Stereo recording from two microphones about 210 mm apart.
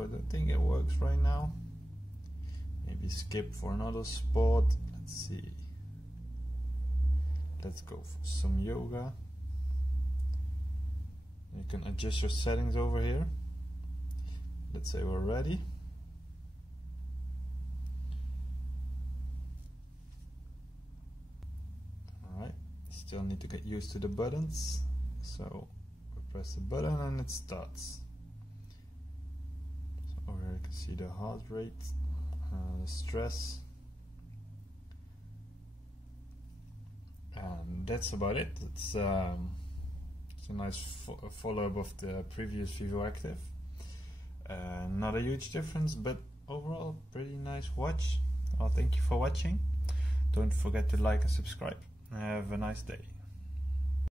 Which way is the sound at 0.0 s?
15° left (ahead or behind).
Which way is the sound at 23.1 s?
25° left (ahead or behind).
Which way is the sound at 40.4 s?
25° left (ahead or behind).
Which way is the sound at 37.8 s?
25° left (ahead or behind).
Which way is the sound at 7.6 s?
15° left (ahead or behind).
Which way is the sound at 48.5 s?
10° left (ahead or behind).